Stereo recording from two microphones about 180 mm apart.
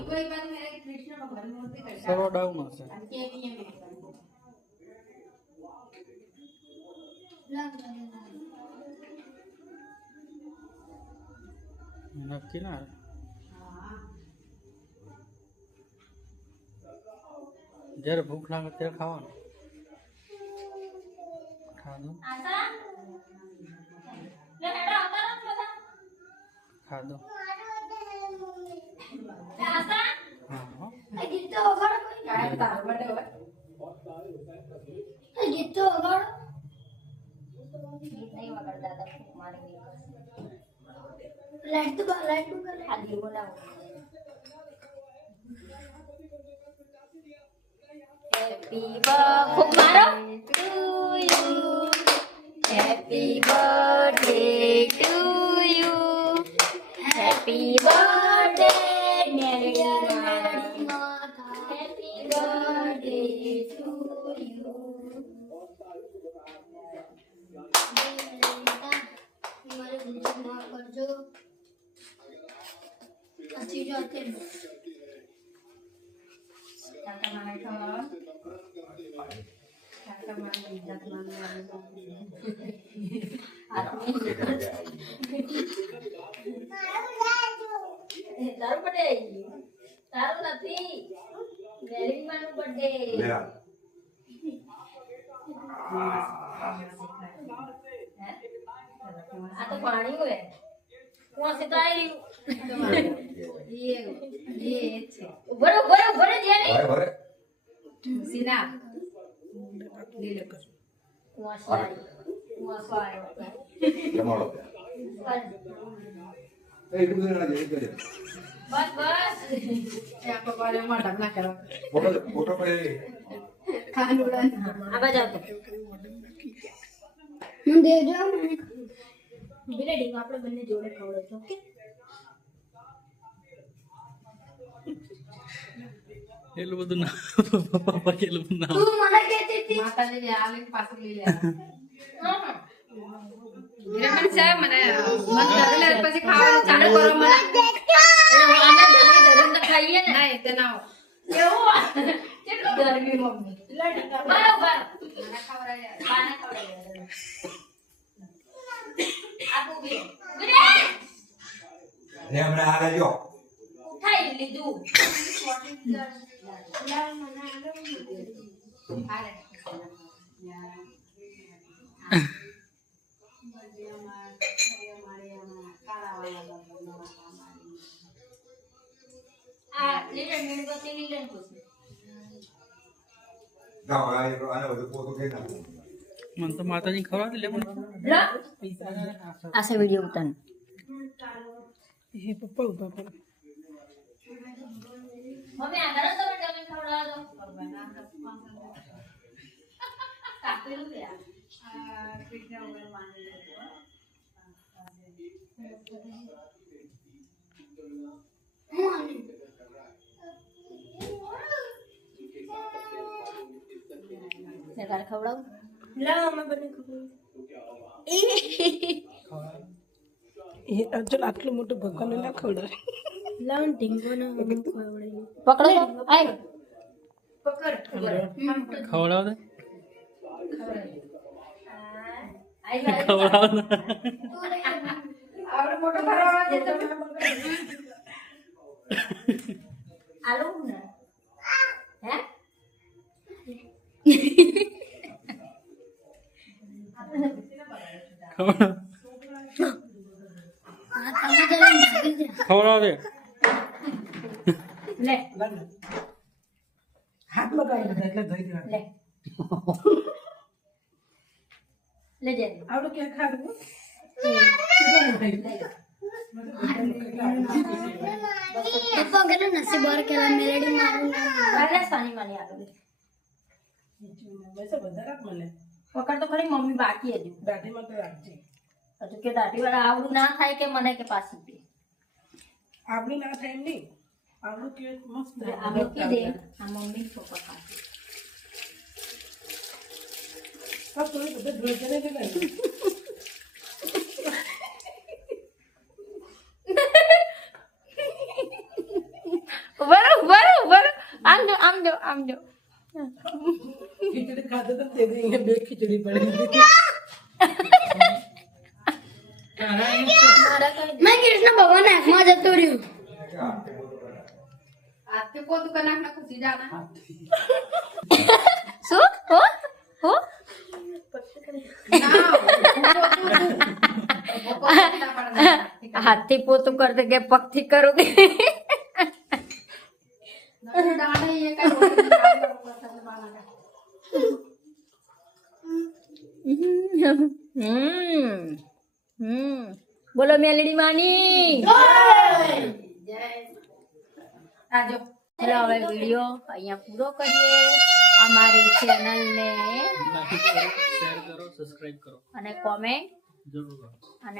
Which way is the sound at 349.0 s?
5° right (ahead or behind).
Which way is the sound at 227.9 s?
25° right (ahead or behind).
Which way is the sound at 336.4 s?
25° right (ahead or behind).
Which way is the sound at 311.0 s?
65° right (ahead or behind).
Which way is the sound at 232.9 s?
Centre (ahead or behind).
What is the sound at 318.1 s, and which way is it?
Laughter, 30° left (ahead or behind).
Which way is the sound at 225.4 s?
25° right (ahead or behind).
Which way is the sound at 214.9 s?
25° right (ahead or behind).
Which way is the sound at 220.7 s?
5° left (ahead or behind).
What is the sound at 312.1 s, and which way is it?
A woman's voice, 60° right (ahead or behind).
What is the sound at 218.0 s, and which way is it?
A child's voice, 55° right (ahead or behind).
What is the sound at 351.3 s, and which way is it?
Speech, 5° right (ahead or behind).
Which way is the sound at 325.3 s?
10° right (ahead or behind).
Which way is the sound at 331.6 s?
15° right (ahead or behind).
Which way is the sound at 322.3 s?
15° right (ahead or behind).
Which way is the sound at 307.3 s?
Centre (ahead or behind).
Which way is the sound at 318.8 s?
10° left (ahead or behind).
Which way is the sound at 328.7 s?
5° left (ahead or behind).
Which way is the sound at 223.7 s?
45° left (ahead or behind).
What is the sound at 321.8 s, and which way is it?
Speech, centre (ahead or behind).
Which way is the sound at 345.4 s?
Centre (ahead or behind).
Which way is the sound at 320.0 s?
Centre (ahead or behind).